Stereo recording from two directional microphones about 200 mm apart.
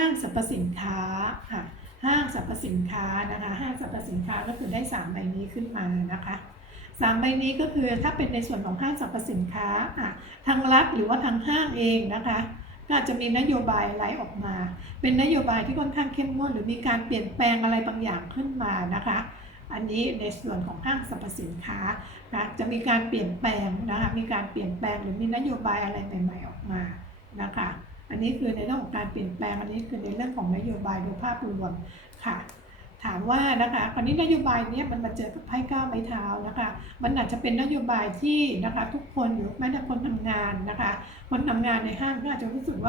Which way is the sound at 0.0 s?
35° right (ahead or behind).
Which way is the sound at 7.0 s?
35° right (ahead or behind).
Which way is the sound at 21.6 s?
35° right (ahead or behind).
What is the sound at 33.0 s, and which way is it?
A woman's voice, 35° right (ahead or behind).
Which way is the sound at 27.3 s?
35° right (ahead or behind).